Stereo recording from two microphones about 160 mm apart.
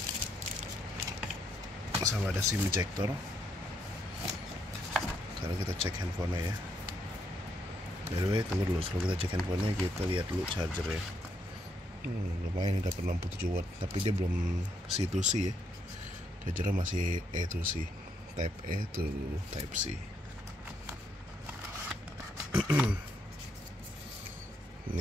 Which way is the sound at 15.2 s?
50° right (ahead or behind).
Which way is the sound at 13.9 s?
35° right (ahead or behind).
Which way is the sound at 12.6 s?
50° right (ahead or behind).